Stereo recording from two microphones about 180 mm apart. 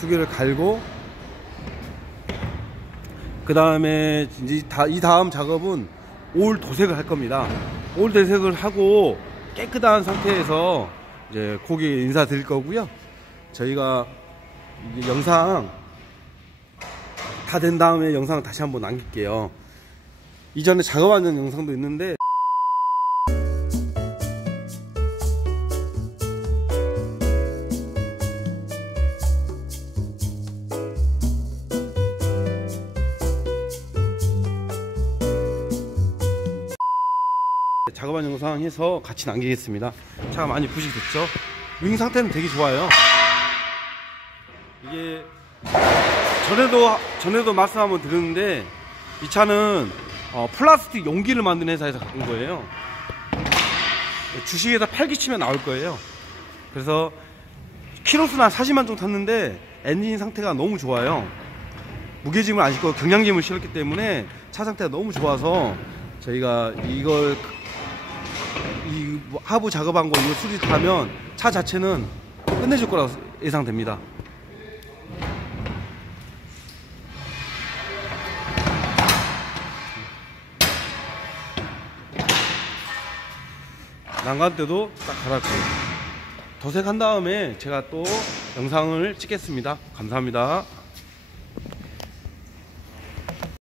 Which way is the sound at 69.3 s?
20° right (ahead or behind).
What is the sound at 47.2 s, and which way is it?
A man's voice, 10° right (ahead or behind).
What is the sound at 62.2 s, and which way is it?
A man's voice, 20° right (ahead or behind).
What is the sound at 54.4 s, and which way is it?
A man's voice, 15° right (ahead or behind).